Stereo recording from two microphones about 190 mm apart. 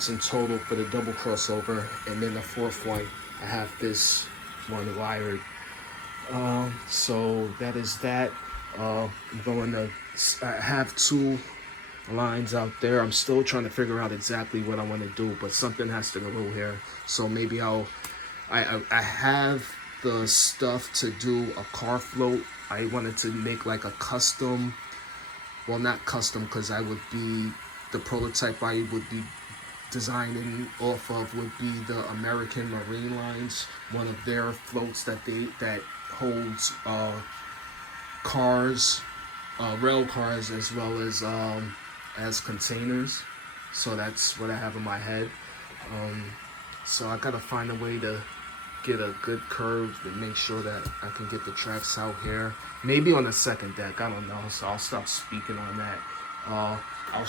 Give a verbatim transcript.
in total for the double crossover, and then the fourth one I have this one wired. Um, so that is that. Uh, I'm going to I have two lines out there. I'm still trying to figure out exactly what I want to do, but something has to go here. So maybe I'll I, I I have the stuff to do a car float. I wanted to make like a custom, well, not custom, because I would be the prototype I would be designing off of would be the American Marine Lines, one of their floats that they that holds uh cars, uh rail cars, as well as um as containers. So that's what I have in my head. Um so I gotta find a way to get a good curve and make sure that I can get the tracks out here, maybe on the second deck, I don't know. So I'll stop speaking on that. uh I'll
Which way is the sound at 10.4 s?
10° right (ahead or behind).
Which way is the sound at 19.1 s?
20° right (ahead or behind).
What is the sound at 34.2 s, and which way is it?
Speech, 20° right (ahead or behind).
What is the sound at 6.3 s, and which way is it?
Speech, 10° right (ahead or behind).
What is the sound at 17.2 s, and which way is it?
Speech, 20° right (ahead or behind).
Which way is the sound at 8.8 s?
15° right (ahead or behind).